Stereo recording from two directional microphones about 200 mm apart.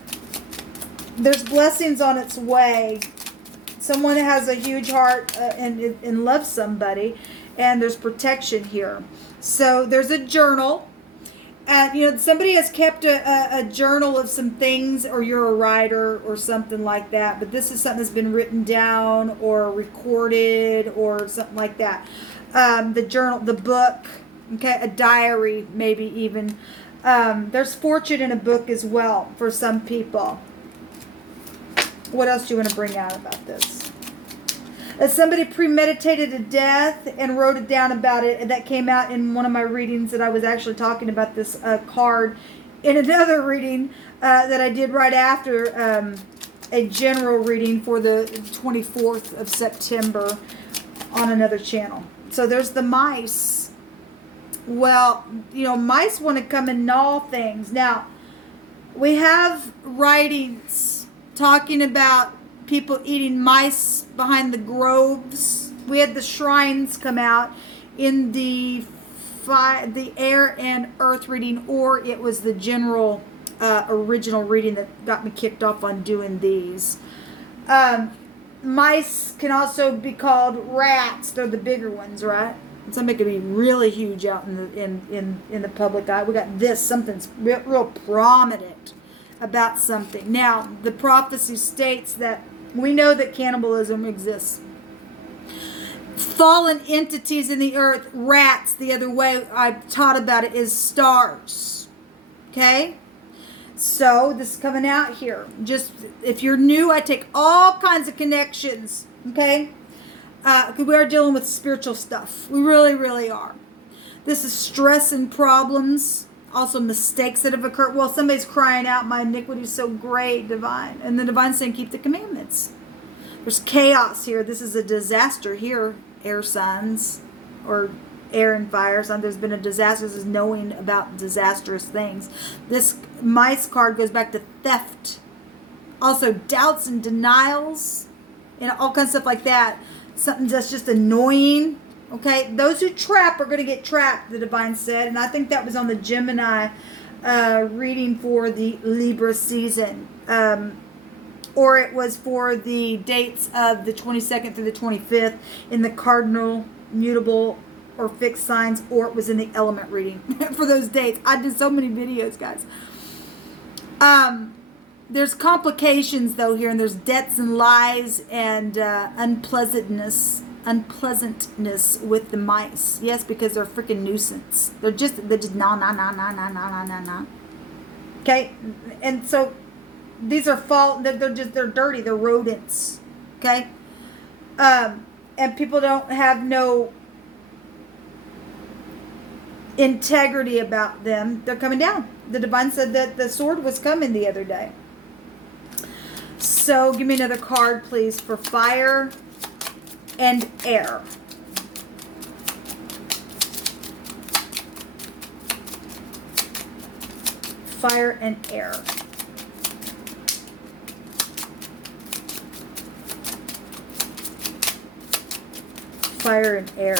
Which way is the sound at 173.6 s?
25° left (ahead or behind).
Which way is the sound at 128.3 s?
20° left (ahead or behind).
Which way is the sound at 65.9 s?
15° left (ahead or behind).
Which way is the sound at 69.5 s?
25° left (ahead or behind).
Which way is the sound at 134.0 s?
30° left (ahead or behind).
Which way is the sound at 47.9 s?
20° left (ahead or behind).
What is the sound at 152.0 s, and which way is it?
A woman's voice, 15° left (ahead or behind).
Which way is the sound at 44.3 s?
15° left (ahead or behind).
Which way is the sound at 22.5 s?
20° left (ahead or behind).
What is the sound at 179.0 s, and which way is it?
A woman's voice, 10° left (ahead or behind).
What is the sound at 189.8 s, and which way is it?
A woman's voice, 10° left (ahead or behind).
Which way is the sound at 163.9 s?
25° left (ahead or behind).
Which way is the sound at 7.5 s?
15° left (ahead or behind).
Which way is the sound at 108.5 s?
25° left (ahead or behind).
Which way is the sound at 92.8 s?
15° left (ahead or behind).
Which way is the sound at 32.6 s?
Centre (ahead or behind).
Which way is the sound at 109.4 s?
20° left (ahead or behind).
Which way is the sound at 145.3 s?
20° left (ahead or behind).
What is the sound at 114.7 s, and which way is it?
A woman's voice, 25° left (ahead or behind).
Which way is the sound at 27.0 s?
10° left (ahead or behind).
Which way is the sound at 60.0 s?
30° left (ahead or behind).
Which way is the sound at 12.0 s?
30° left (ahead or behind).